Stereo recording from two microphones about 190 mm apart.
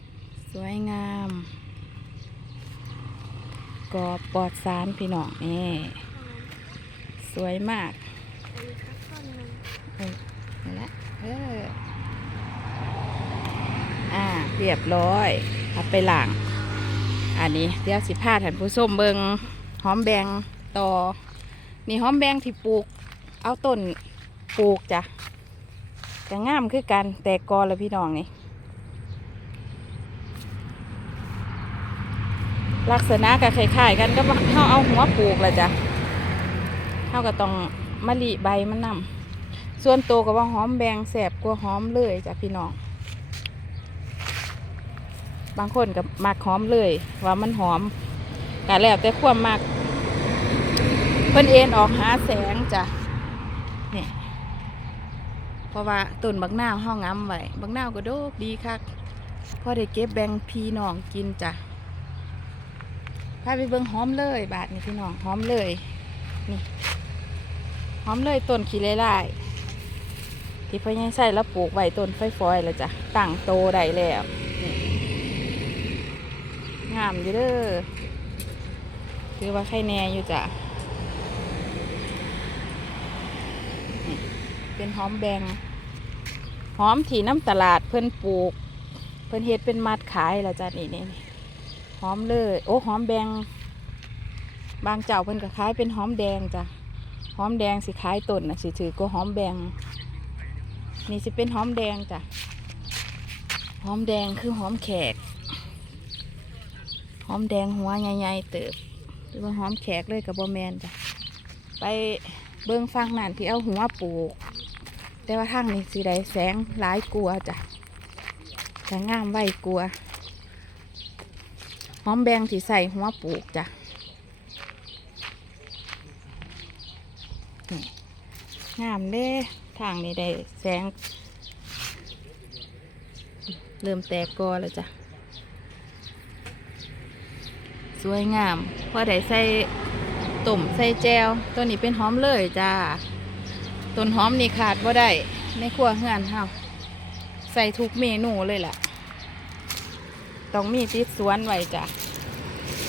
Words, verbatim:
สวยงามกรอบปลอดสารพี่น้องนี่สวยมากเออนี่แหละเอออ่าเรียบร้อยเอาไปล้างอันนี้เดี๋ยวสิพาท่านผู้ชมเบิ่งหอมแบงต่อนี่หอมแบงที่ปลูกเอาต้นปลูกจ้ะจะงามคือกันแต่กอแล้วพี่น้องนี่ลักษณะก็คล้ายๆกันก็เขาเอาหัวปลูกเลยจ้ะเขาก็ต้องมะลิใบมันนำส่วนตัวก็ว่าหอมแบงแสบกว่าหอมเลยจ้ะพี่น้องบางคนก็มักหอมเลยว่ามันหอมแต่แล้วแต่ความมักเพิ่นเอ็นออกหาแสงจ้ะเนี่ยเพราะว่าต้นบักนาวห้องง้ำไว้บักนาวก็โดกดีคักพอได้เก็บแบ่งพี่น้องกินจ้ะพาไปเบิ่งหอมเลยบาทนี่พี่น้องหอมเลยนี่หอมเลยต้นขี้ไล่ไล่ที่พ่อยังใส่แล้วปลูกไว้ต้นไฟฟอยแล้วจ้ะตั้งโตได้แล้วงามอยู่เด้อถือว่าไข่แน่อยู่จ้ะเป็นหอมแบงหอมที่น้ำตลาดเพิ่นปลูกเพิ่นเฮ็ดเป็นมัดขายแล้วจ้ะนี่นี่หอมเลยโอ้หอมแบงบางเจ้าเพิ่นก็ขายเป็นหอมแดงจ้ะหอมแดงสิขายต้นนะสิถือก็หอมแบงนี่สิเป็นหอมแดงจ้ะหอมแดงคือหอมแขกหอมแดงหัวใหญ่ๆเติบหรือว่าหอมแขกเลยกับบ่แมนจ้ะไปเบิ่งฟังนั่นที่เอาหัวปลูกแต่ว่าทางนี้สีได้แสงหลายกลัวจ้ะแต่งามไว้กลัวหอมแบงที่ใส่หัวปลูกจ้ะนี่งามเด้ทางนี้ได้แสงเริ่มแตกกอแล้วจ้ะสวยงามพอได้ใส่ตุ่มใส่แจวตัวนี้เป็นหอมเลยจ้าต้นหอมนี่ขาดบ่ได้ในครัวเฮือนเฮาใส่ทุกเมนูเลยล่ะต้องมีติดสวนไว้จ้ะ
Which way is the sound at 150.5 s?
5° left (ahead or behind).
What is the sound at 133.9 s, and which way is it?
Speech, 5° right (ahead or behind).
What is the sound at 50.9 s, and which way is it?
Vehicle, 60° left (ahead or behind).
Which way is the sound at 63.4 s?
20° left (ahead or behind).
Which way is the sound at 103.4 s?
Centre (ahead or behind).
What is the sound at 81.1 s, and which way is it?
Vehicle, 50° left (ahead or behind).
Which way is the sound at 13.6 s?
40° left (ahead or behind).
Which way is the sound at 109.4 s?
5° left (ahead or behind).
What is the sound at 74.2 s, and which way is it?
Vehicle, 55° left (ahead or behind).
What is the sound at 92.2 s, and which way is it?
Speech, 10° left (ahead or behind).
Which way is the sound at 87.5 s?
Centre (ahead or behind).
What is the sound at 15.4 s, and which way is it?
Speech, 50° left (ahead or behind).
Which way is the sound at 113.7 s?
Centre (ahead or behind).